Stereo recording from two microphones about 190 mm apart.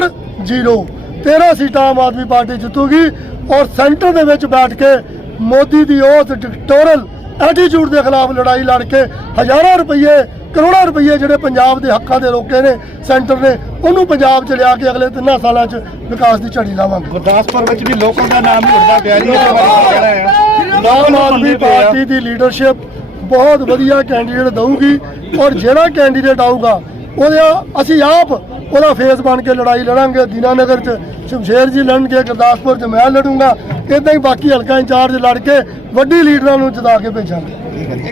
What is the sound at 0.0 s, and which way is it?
A man's voice, 5° right (ahead or behind).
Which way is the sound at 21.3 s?
30° right (ahead or behind).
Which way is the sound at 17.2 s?
40° right (ahead or behind).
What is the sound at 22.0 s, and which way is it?
A man's voice, 5° right (ahead or behind).